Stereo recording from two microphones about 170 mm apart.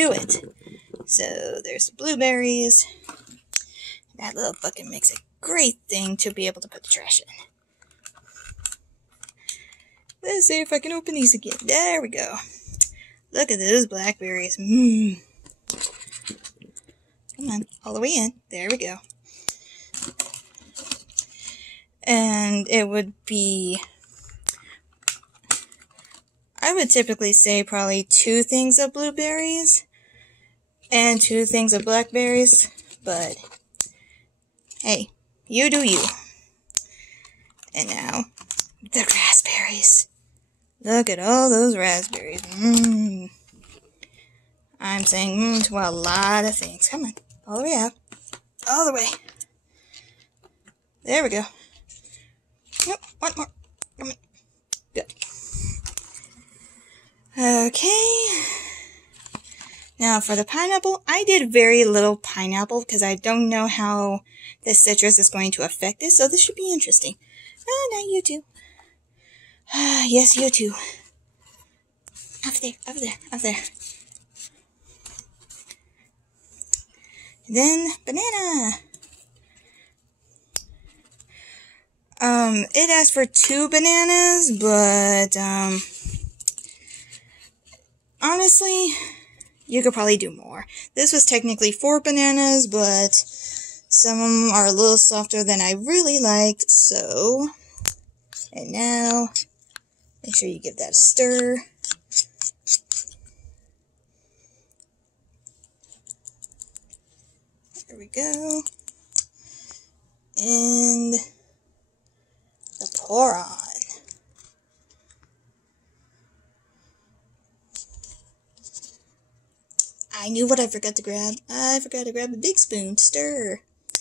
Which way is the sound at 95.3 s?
15° right (ahead or behind).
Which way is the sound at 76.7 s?
15° left (ahead or behind).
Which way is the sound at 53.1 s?
5° left (ahead or behind).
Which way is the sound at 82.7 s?
10° left (ahead or behind).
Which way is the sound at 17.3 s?
Centre (ahead or behind).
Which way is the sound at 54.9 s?
10° left (ahead or behind).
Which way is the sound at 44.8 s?
10° left (ahead or behind).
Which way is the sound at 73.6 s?
75° left (ahead or behind).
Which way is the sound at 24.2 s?
5° right (ahead or behind).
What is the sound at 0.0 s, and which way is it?
Speech, 5° left (ahead or behind).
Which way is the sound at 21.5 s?
10° left (ahead or behind).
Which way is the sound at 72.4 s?
5° left (ahead or behind).